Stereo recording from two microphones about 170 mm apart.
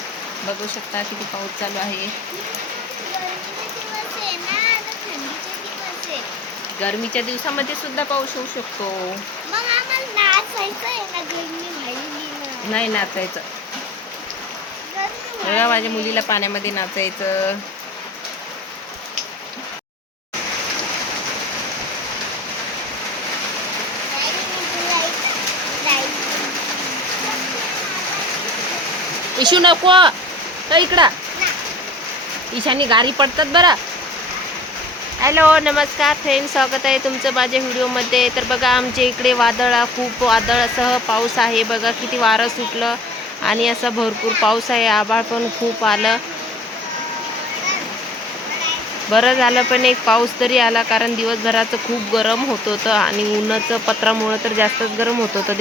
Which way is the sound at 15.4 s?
10° left (ahead or behind).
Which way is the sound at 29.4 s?
25° right (ahead or behind).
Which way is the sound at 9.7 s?
30° right (ahead or behind).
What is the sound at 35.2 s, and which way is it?
Speech, 15° right (ahead or behind).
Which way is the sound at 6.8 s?
10° left (ahead or behind).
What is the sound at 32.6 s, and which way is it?
Speech, 30° right (ahead or behind).